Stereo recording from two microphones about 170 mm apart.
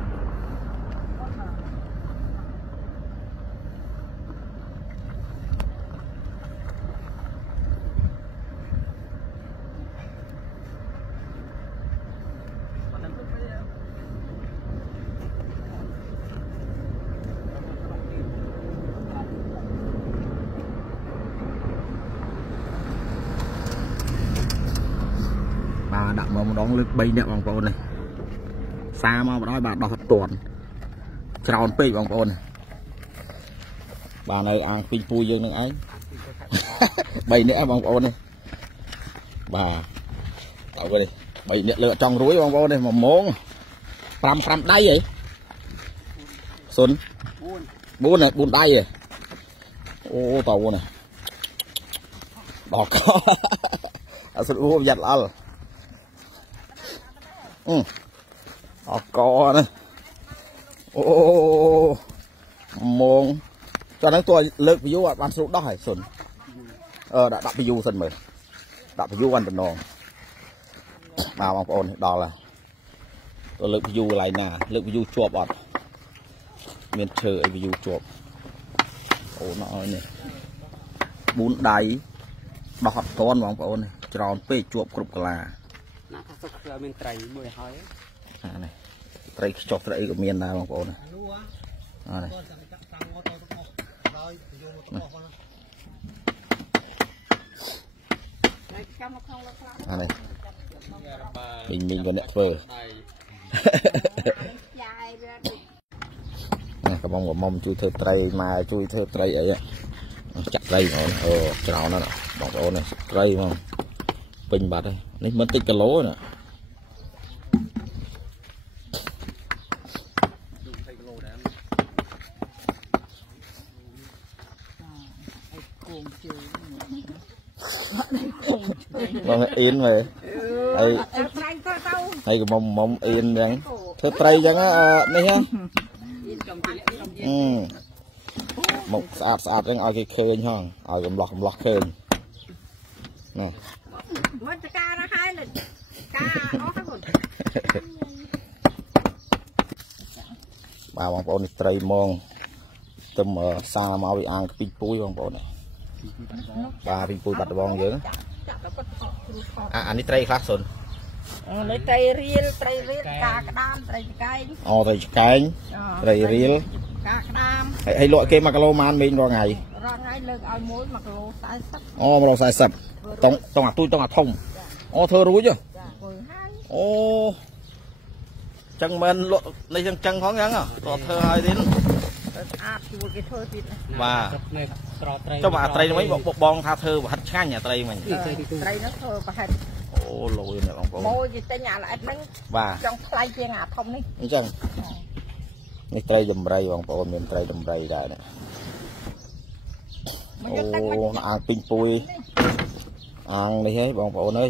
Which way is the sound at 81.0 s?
15° right (ahead or behind).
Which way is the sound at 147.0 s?
50° right (ahead or behind).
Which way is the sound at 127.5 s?
25° right (ahead or behind).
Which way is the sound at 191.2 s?
20° right (ahead or behind).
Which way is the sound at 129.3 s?
30° right (ahead or behind).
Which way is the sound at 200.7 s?
45° right (ahead or behind).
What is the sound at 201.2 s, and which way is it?
Speech, 30° right (ahead or behind).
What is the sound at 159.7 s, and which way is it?
A man's voice, centre (ahead or behind).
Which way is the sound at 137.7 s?
20° left (ahead or behind).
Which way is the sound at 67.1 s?
20° right (ahead or behind).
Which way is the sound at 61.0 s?
15° right (ahead or behind).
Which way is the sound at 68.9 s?
15° right (ahead or behind).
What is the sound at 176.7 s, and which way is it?
Speech, 55° right (ahead or behind).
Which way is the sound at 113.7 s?
30° right (ahead or behind).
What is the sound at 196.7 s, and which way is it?
Speech, 15° right (ahead or behind).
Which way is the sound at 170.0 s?
30° right (ahead or behind).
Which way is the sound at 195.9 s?
30° right (ahead or behind).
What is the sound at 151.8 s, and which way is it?
Speech, 30° right (ahead or behind).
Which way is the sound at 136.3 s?
Centre (ahead or behind).